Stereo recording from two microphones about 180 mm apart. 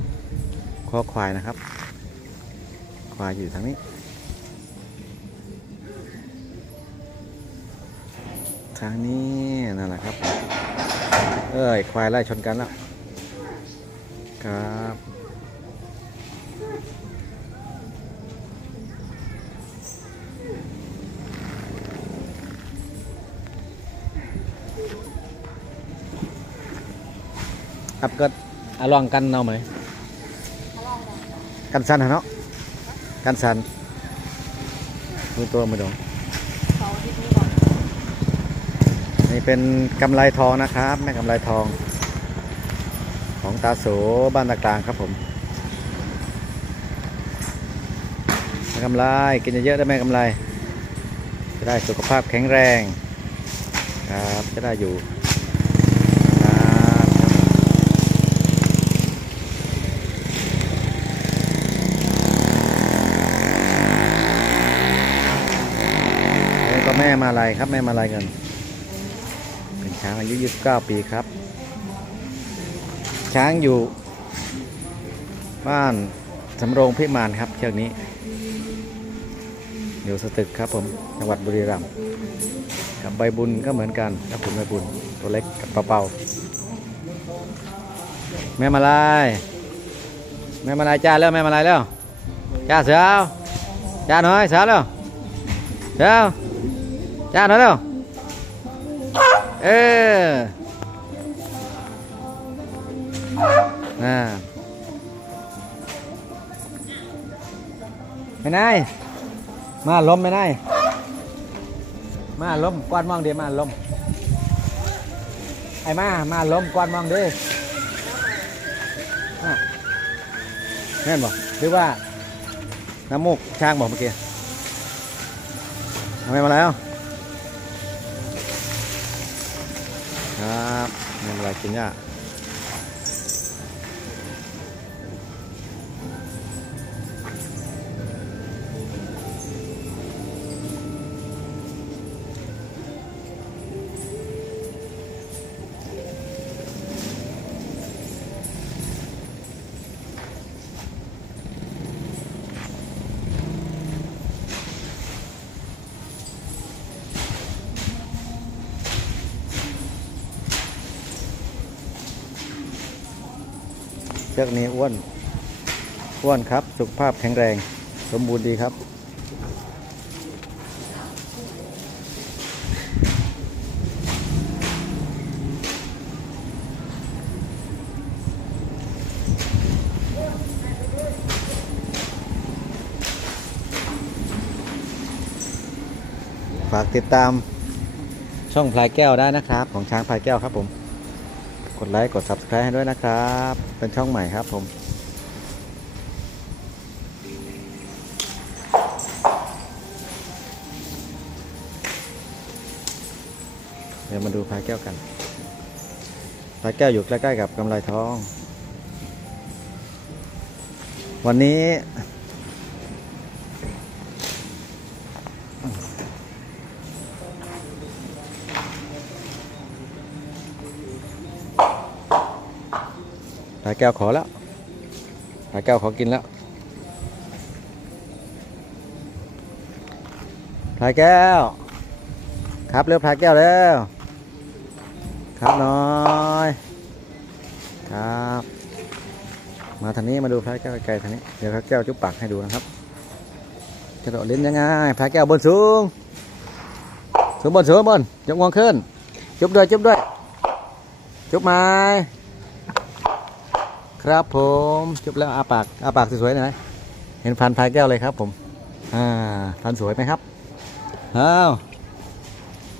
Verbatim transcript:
ข้อควายนะครับควายอยู่ทางนี้ทางนี้นั่นแหละครับเอ้ยควายไล่ชนกันแล้วครับครับก็อาลองกันเอาไหมกันสันเหรอเนาะกันสันดูตัวมาดูนี่เป็นกำไรทองนะครับแม่กำไรทองของตาโสบ้านตะกลางครับผมแม่กำไรกินเยอะๆได้แม่กำไรจะได้สุขภาพแข็งแรงครับจะได้อยู่แม่มาลัยครับแม่มาลัยเงินเป็นช้างอายุยี่สิบเก้าปีครับช้างอยู่บ้านสำโรงพิมานครับเชือกนี้อยู่สตึกครับผมจังหวัดบุรีรัมย์กับใบบุญก็เหมือนกันครับผมใบบุญตัวเล็กกับเป่าๆแม่มาลัยแม่มาลัยจ้าแล้วแม่มาลัยแล้วจ้าเสือจ้าหน่อยเสือแล้วเสือจ้าหน่อยเร็วเออน่าไม่นายมาล้มไม่นายมาล้มกวาดมองเดี๋ยวมาล้มไอ้มามาล้มกวาดมองเดี๋ยวแม่นบอกหรือว่าน้ำมูกช้างบอกเมื่อกี้ทำไมมาแล้วครับไม่เป็นไรกินยากเชือกนี้อ้วนอ้วนครับสุขภาพแข็งแรงสมบูรณ์ดีครับฝากติดตามช่องพลายแก้วได้นะครับของช้างพลายแก้วครับผมกดไลค์กด ซับสไครบ์ ให้ด้วยนะครับเป็นช่องใหม่ครับผมเดี๋ยวมาดูพลายแก้วกันพลายแก้วอยู่ใกล้ๆกับกำไรทองวันนี้พลายแก้วขอแล้วพลายแก้วขอกินแล้วพลายแก้วครับเร็วพลายแก้วเร็วครับน้อยครับมาทางนี้มาดูพลายแก้วไกลๆทางนี้เดี๋ยวพลายแก้วจุ๊บปากให้ดูนะครับจะโดดลิ้นยังไงพลายแก้วบนสูงสูงบนสูงบนยกงวงขึ้นจุ๊บด้วยจุ๊บด้วยจุ๊บไม้ครับผมจุบแล้วอาปากอาปากสวยๆหน่อยเห็นฟันพลายแก้วเลยครับผมอ่าฟันสวยไหมครับอ้าว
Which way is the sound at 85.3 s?
10° left (ahead or behind).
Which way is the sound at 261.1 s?
30° left (ahead or behind).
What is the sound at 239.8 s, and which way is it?
Speech, 15° left (ahead or behind).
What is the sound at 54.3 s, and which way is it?
Speech, 5° left (ahead or behind).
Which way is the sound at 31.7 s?
15° left (ahead or behind).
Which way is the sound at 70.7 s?
10° left (ahead or behind).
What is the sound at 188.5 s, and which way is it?
Speech, 35° left (ahead or behind).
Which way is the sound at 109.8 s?
15° right (ahead or behind).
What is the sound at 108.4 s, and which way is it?
Speech, 10° left (ahead or behind).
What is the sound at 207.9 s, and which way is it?
Speech, 10° left (ahead or behind).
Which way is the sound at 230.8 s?
15° left (ahead or behind).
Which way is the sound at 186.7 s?
20° left (ahead or behind).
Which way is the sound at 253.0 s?
25° left (ahead or behind).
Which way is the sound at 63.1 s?
60° left (ahead or behind).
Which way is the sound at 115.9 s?
15° left (ahead or behind).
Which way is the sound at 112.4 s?
5° left (ahead or behind).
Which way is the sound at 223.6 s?
10° left (ahead or behind).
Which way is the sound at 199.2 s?
15° right (ahead or behind).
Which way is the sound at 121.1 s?
15° left (ahead or behind).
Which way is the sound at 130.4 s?
Centre (ahead or behind).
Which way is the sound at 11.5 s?
10° left (ahead or behind).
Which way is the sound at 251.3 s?
15° left (ahead or behind).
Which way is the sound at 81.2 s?
20° left (ahead or behind).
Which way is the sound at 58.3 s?
30° left (ahead or behind).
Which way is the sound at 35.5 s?
15° left (ahead or behind).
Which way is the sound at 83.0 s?
10° left (ahead or behind).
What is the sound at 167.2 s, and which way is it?
Speech, 15° left (ahead or behind).